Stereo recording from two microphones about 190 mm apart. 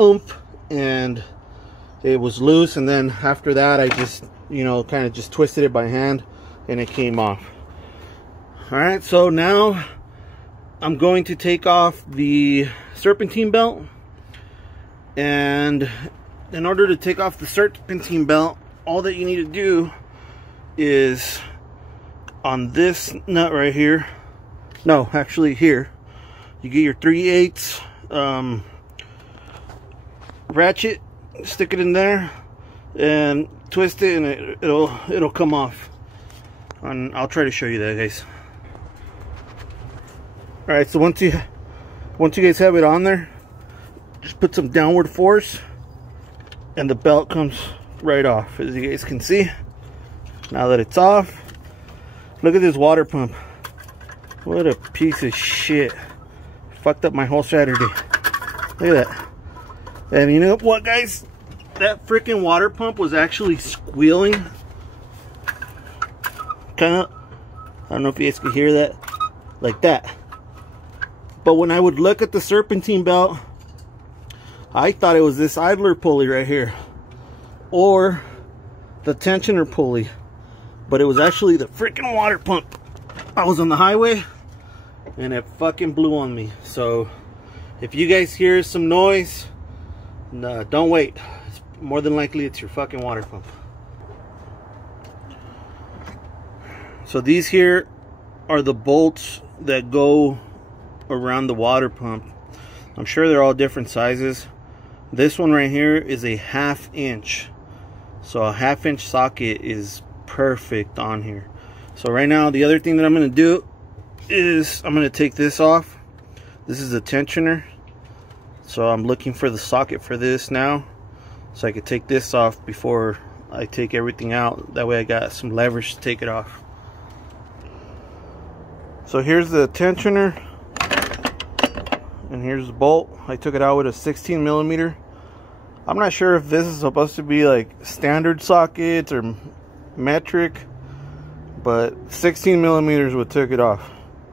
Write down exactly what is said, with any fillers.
oomph, and it was loose, and then after that I just, you know, kind of just twisted it by hand and it came off. All right, so now I'm going to take off the serpentine belt, and in order to take off the serpentine belt, all that you need to do is on this nut right here, no, actually here, you get your three eighths um, ratchet, stick it in there and twist it, and it, it'll it'll come off. And I'll try to show you that, guys. All right, so once you once you guys have it on there, just put some downward force and the belt comes right off, as you guys can see. Now that it's off, look at this water pump. What a piece of shit. Fucked up my whole Saturday. Look at that. And you know what, guys? That freaking water pump was actually squealing. Kind of, I don't know if you guys could hear that. Like that. But when I would look at the serpentine belt, I thought it was this idler pulley right here, or the tensioner pulley, but it was actually the freaking water pump. I was on the highway and it fucking blew on me. So if you guys hear some noise, nah, don't wait. It's more than likely it's your fucking water pump. So these here are the bolts that go around the water pump. I'm sure they're all different sizes. This one right here is a half inch, so a half inch socket is perfect on here. So right now, the other thing that I'm going to do is I'm going to take this off. This is a tensioner, so I'm looking for the socket for this now, so I could take this off before I take everything out. That way I got some leverage to take it off. So here's the tensioner, and here's the bolt. I took it out with a sixteen millimeter. I'm not sure if this is supposed to be like standard sockets or metric, but sixteen millimeters would took it off.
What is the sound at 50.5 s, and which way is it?
Speech, centre (ahead or behind).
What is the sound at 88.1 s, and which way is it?
Speech, centre (ahead or behind).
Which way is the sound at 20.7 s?
Centre (ahead or behind).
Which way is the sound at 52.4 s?
Centre (ahead or behind).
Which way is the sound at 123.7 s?
5° left (ahead or behind).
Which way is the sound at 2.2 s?
25° right (ahead or behind).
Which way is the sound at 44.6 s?
15° right (ahead or behind).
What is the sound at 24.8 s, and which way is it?
Speech, 15° right (ahead or behind).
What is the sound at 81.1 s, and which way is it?
Speech, 25° left (ahead or behind).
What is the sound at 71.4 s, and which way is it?
Speech, 20° left (ahead or behind).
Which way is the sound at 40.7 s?
15° right (ahead or behind).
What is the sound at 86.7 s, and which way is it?
Speech, 10° left (ahead or behind).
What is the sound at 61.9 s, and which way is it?
Speech, 15° right (ahead or behind).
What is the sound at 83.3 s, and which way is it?
Speech, 15° left (ahead or behind).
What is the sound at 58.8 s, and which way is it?
A man's voice, 15° right (ahead or behind).